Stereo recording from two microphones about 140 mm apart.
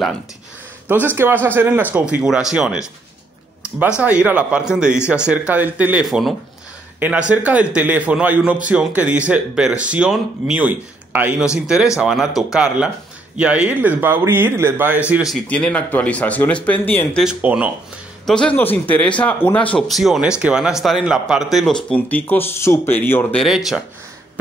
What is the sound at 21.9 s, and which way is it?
Speech, 10° left (ahead or behind).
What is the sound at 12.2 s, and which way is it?
Speech, 5° right (ahead or behind).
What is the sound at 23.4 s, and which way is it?
Speech, 5° right (ahead or behind).